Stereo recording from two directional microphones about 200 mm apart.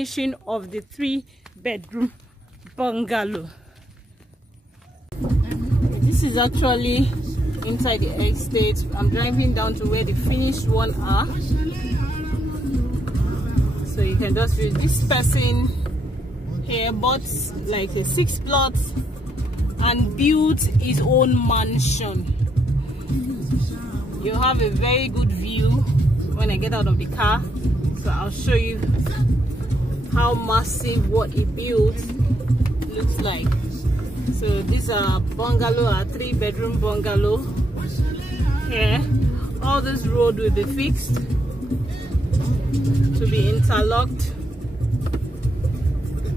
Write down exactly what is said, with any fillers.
Of the three bedroom bungalow. This is actually inside the estate. I'm driving down to where the finished one are, so you can just read. This person here bought like a six plots and built his own mansion. You have a very good view when I get out of the car, so I'll show you how massive what he built looks like. So these are bungalow, a three bedroom bungalow here. All this road will be fixed to be interlocked.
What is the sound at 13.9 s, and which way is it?
Speech, 10° left (ahead or behind).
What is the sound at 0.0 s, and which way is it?
Speech, centre (ahead or behind).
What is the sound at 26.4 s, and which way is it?
Speech, 5° left (ahead or behind).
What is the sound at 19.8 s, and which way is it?
Speech, 35° left (ahead or behind).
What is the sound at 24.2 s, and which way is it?
Speech, 30° left (ahead or behind).